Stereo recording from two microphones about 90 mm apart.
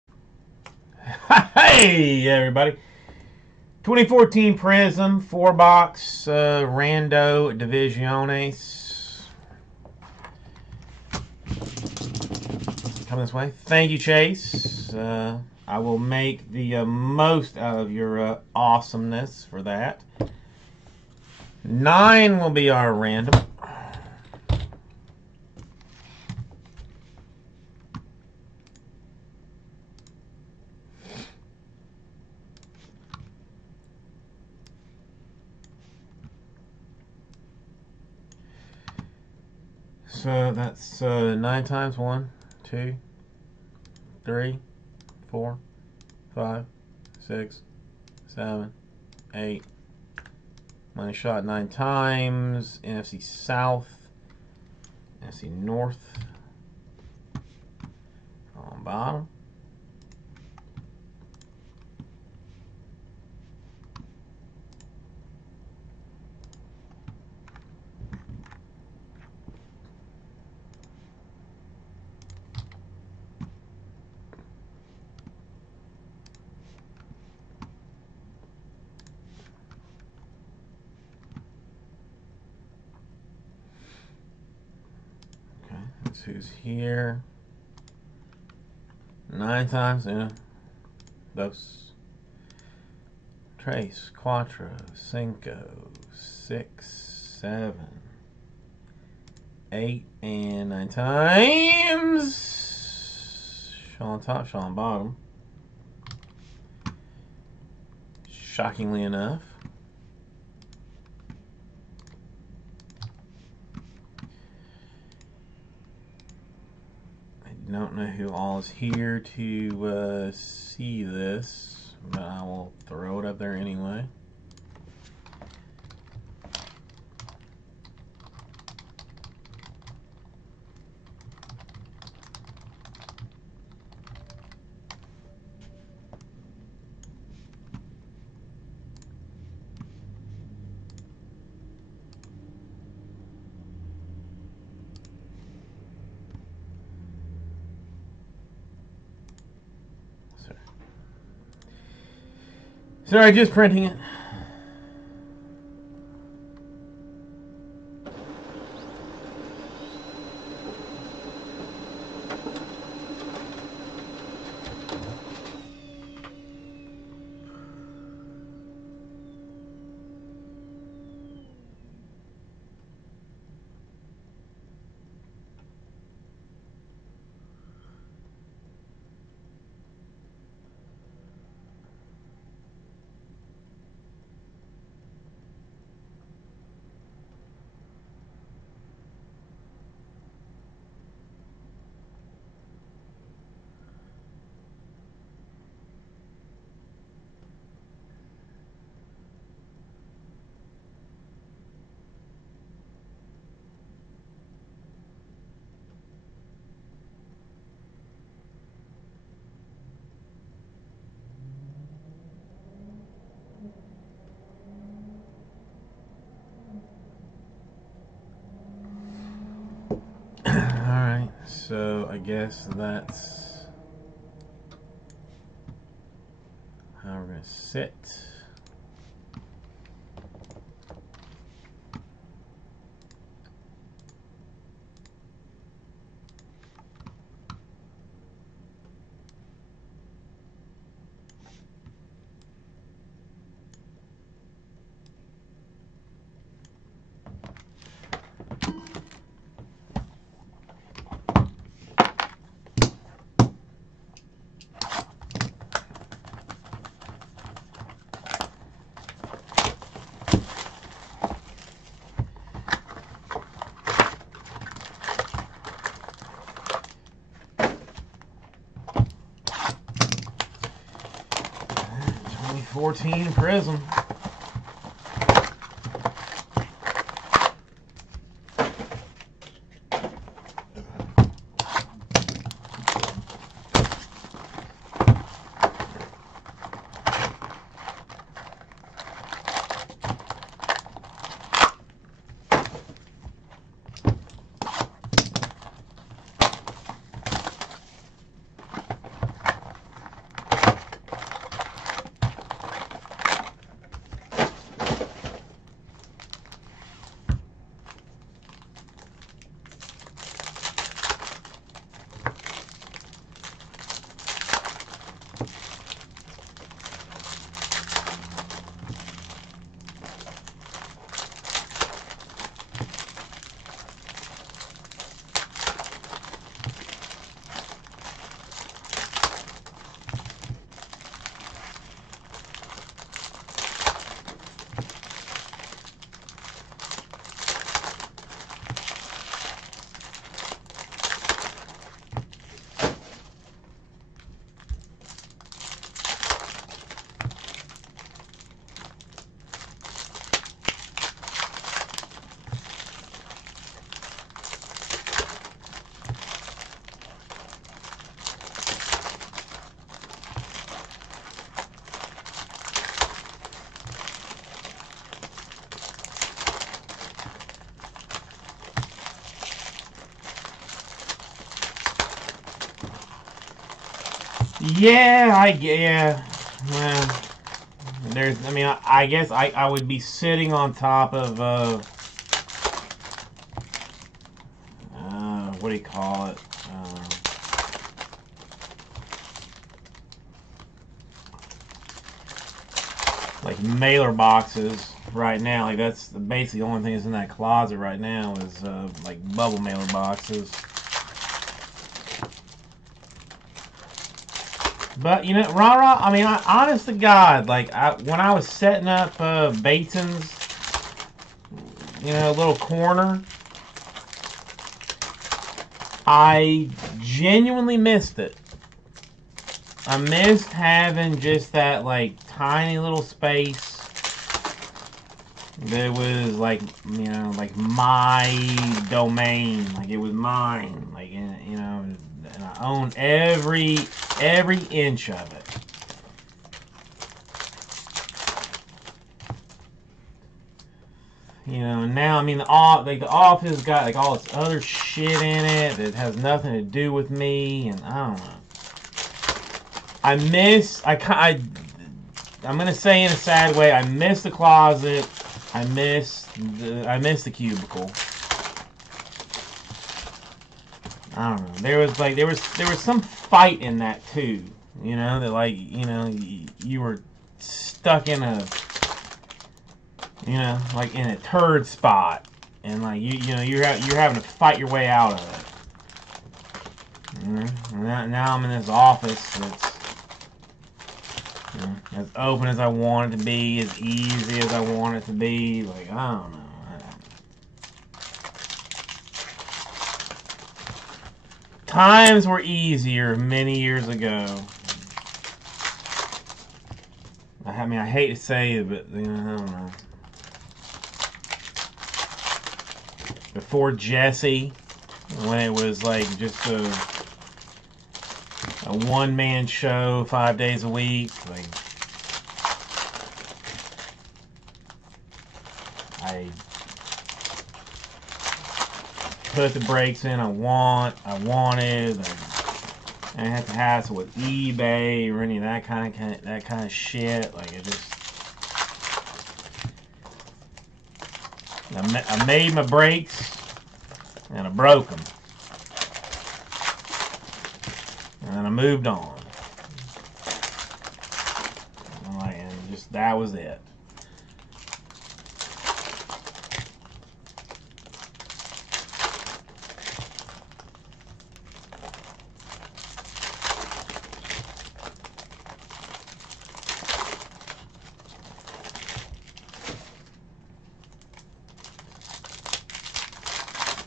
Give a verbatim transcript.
Hey everybody, twenty fourteen Prizm four box uh, Rando Divisiones. Come this way. Thank you, Chase. Uh, I will make the uh, most out of your uh, awesomeness for that. Nine will be our random. So that's uh, nine times one, two, three, four, five, six, seven, eight. Money shot nine times. N F C South, N F C North. On bottom. Who's here? Nine times, yeah. Those. Tres, cuatro, cinco, six, seven, eight, and nine times. Shaw on top, Shaw on bottom. Shockingly enough. Don't know who all is here to uh, see this, but I will throw it up there anyway. Sorry, just printing it. So I guess that's how we're going to sit. fourteen Prizm. Yeah, I yeah. Uh, there's, I mean, I, I guess I I would be sitting on top of uh, uh what do you call it? Uh, like mailer boxes right now. Like that's the basically the only thing that's in that closet right now is uh, like bubble mailer boxes. But, you know, rah rah, I mean, I, honest to God, like, I, when I was setting up uh, Bateson's, you know, little corner, I genuinely missed it. I missed having just that, like, tiny little space that was, like, you know, like, my domain. Like, it was mine. Like, you know, and I own every... every inch of it. You know, now I mean the off like the office got like all this other shit in it that has nothing to do with me, and I don't know. I miss I I I'm gonna say in a sad way, I miss the closet. I miss the I miss the cubicle. I don't know. There was like there was there was some fight in that too, you know, that like, you know, you, you were stuck in a, you know, like in a turd spot, and like you you know you're ha you're having to fight your way out of it. You know? now, now I'm in this office that's, you know, as open as I want it to be, as easy as I want it to be. Like, I don't know. Times were easier many years ago. I mean, I hate to say it, but, you know, I don't know. Before Jesse, when it was like just a, a one-man show five days a week, like, I put the brakes in I want, I wanted. I didn't have to hassle with eBay or any of that kind of that kind of shit. Like it just, I, I made my brakes and I broke them, and then I moved on. Like, and just that was it.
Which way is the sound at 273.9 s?
10° right (ahead or behind).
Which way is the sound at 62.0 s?
5° right (ahead or behind).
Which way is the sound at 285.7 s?
10° right (ahead or behind).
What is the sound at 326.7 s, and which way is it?
Crumpling, 5° right (ahead or behind).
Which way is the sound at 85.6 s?
5° left (ahead or behind).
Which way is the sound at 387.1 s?
10° right (ahead or behind).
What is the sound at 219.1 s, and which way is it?
Vehicle, 30° left (ahead or behind).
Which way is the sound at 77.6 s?
Centre (ahead or behind).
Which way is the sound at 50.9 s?
15° left (ahead or behind).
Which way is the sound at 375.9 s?
Centre (ahead or behind).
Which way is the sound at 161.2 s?
45° right (ahead or behind).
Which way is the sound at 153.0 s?
15° left (ahead or behind).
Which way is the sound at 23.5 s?
5° left (ahead or behind).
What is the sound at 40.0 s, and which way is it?
Speech, 10° left (ahead or behind).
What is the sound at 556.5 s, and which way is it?
Crumpling, 5° right (ahead or behind).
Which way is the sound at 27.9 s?
Centre (ahead or behind).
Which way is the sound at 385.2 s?
Centre (ahead or behind).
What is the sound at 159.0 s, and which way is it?
Vehicle, 50° right (ahead or behind).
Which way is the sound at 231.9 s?
Centre (ahead or behind).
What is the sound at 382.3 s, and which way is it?
Crumpling, 10° right (ahead or behind).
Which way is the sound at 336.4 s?
5° right (ahead or behind).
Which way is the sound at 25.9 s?
15° right (ahead or behind).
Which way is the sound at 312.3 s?
5° right (ahead or behind).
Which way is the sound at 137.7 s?
Centre (ahead or behind).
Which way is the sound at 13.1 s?
10° left (ahead or behind).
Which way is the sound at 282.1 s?
5° right (ahead or behind).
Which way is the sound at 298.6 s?
10° right (ahead or behind).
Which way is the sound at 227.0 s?
20° left (ahead or behind).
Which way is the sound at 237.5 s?
Centre (ahead or behind).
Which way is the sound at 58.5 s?
15° left (ahead or behind).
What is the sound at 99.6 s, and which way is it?
Speech, 15° left (ahead or behind).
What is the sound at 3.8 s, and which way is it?
Speech, 5° left (ahead or behind).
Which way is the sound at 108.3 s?
15° left (ahead or behind).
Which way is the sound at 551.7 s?
5° right (ahead or behind).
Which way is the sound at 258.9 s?
10° right (ahead or behind).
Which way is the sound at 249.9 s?
20° left (ahead or behind).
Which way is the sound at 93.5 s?
15° left (ahead or behind).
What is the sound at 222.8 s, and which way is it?
Speech, 20° left (ahead or behind).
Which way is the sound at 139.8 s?
Centre (ahead or behind).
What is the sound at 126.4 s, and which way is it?
Typing, 5° right (ahead or behind).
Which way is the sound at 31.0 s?
15° left (ahead or behind).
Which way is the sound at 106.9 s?
Centre (ahead or behind).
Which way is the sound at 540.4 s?
5° right (ahead or behind).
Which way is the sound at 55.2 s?
10° left (ahead or behind).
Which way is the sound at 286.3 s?
15° right (ahead or behind).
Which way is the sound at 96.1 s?
15° left (ahead or behind).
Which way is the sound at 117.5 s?
10° left (ahead or behind).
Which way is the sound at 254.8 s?
10° right (ahead or behind).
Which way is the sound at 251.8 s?
25° right (ahead or behind).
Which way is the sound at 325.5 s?
5° right (ahead or behind).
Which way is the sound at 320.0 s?
5° right (ahead or behind).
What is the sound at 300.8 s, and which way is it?
Typing, 10° right (ahead or behind).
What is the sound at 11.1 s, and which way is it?
Vehicle, 35° right (ahead or behind).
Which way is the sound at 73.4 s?
Centre (ahead or behind).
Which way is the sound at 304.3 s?
Centre (ahead or behind).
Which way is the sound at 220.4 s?
15° left (ahead or behind).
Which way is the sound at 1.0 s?
15° left (ahead or behind).